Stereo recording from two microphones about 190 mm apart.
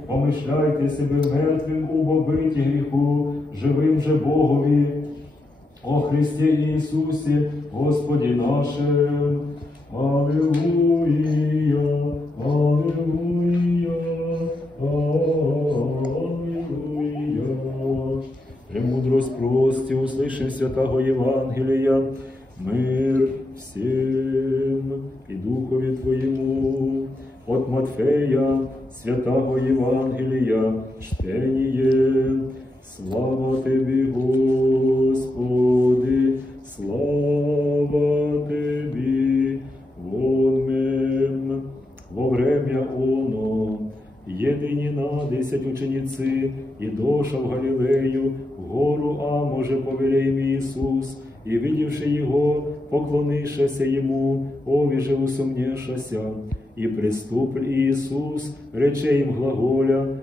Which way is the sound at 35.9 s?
10° right (ahead or behind).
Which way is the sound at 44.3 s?
10° right (ahead or behind).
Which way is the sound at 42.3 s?
10° right (ahead or behind).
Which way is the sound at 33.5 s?
10° right (ahead or behind).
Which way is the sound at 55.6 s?
10° right (ahead or behind).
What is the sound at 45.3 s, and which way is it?
A man's voice, 15° right (ahead or behind).